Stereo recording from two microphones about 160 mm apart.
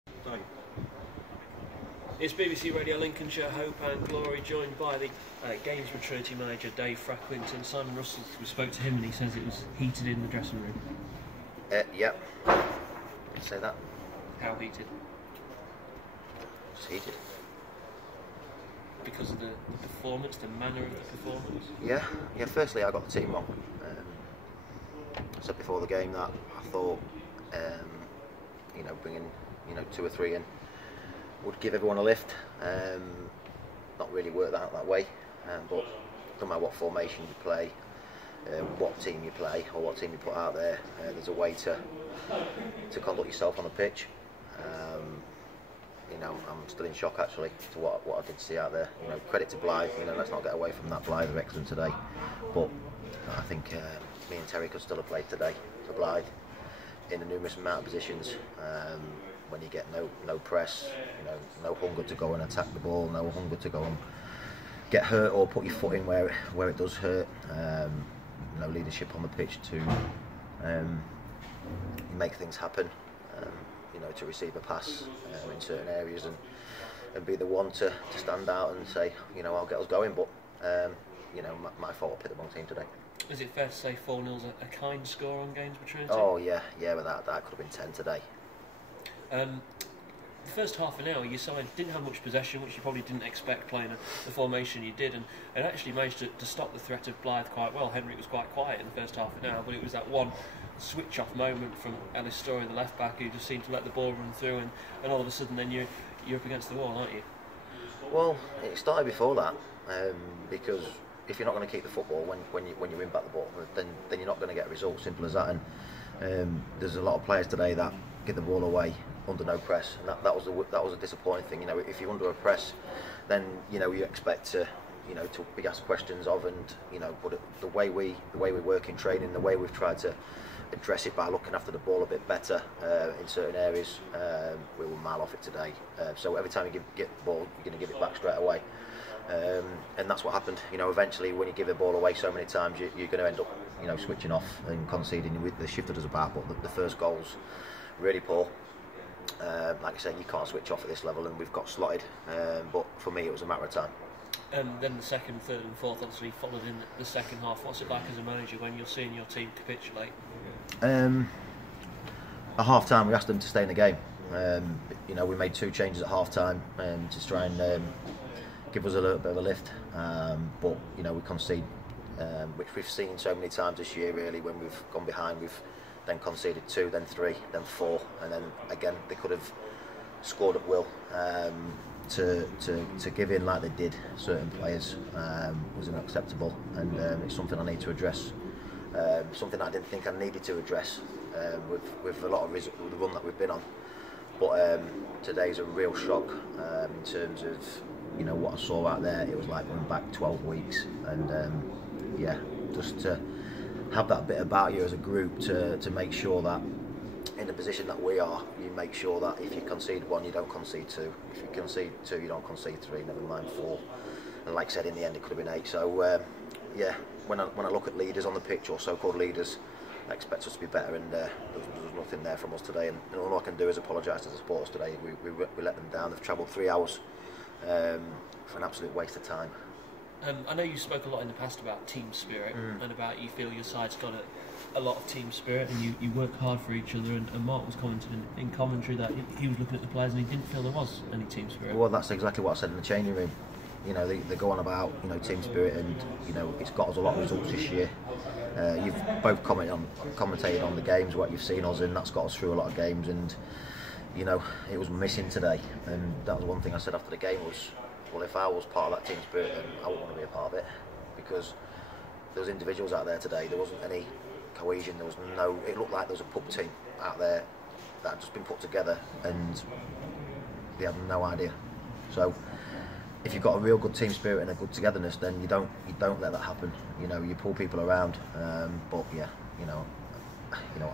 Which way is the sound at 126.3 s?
10° right (ahead or behind).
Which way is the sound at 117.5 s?
Centre (ahead or behind).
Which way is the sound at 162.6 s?
Centre (ahead or behind).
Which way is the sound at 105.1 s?
45° right (ahead or behind).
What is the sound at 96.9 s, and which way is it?
Speech, 45° right (ahead or behind).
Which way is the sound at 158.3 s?
50° right (ahead or behind).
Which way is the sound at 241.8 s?
Centre (ahead or behind).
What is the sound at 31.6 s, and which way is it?
Speech, 10° right (ahead or behind).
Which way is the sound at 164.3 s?
Centre (ahead or behind).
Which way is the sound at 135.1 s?
Centre (ahead or behind).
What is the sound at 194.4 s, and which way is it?
Speech, centre (ahead or behind).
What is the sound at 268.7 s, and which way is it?
Speech, 5° right (ahead or behind).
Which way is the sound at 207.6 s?
Centre (ahead or behind).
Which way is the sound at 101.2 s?
45° right (ahead or behind).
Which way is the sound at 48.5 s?
5° right (ahead or behind).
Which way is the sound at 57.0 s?
Centre (ahead or behind).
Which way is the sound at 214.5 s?
Centre (ahead or behind).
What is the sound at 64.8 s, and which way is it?
Speech, centre (ahead or behind).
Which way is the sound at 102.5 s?
60° right (ahead or behind).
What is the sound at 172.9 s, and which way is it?
Speech, centre (ahead or behind).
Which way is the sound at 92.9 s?
40° right (ahead or behind).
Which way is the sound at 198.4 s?
Centre (ahead or behind).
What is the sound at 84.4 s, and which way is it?
Speech, 45° right (ahead or behind).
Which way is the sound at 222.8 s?
Centre (ahead or behind).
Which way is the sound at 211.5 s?
5° right (ahead or behind).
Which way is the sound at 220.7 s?
Centre (ahead or behind).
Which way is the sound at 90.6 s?
90° right.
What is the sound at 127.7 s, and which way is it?
Speech, centre (ahead or behind).